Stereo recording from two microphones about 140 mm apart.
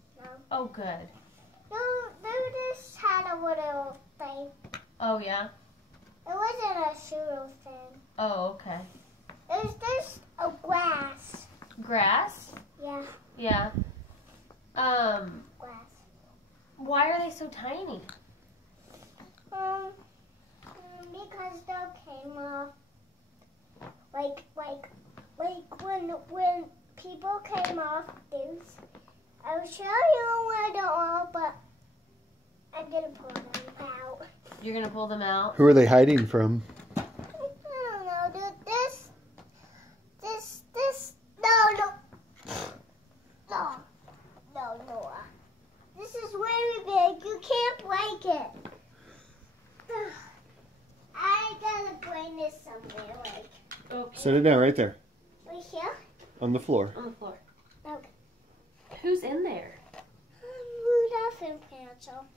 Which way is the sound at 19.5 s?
20° right (ahead or behind).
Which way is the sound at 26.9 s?
20° right (ahead or behind).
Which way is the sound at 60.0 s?
5° left (ahead or behind).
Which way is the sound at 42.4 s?
5° left (ahead or behind).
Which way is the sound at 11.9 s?
50° left (ahead or behind).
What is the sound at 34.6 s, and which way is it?
Speech, 50° left (ahead or behind).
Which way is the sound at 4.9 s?
50° left (ahead or behind).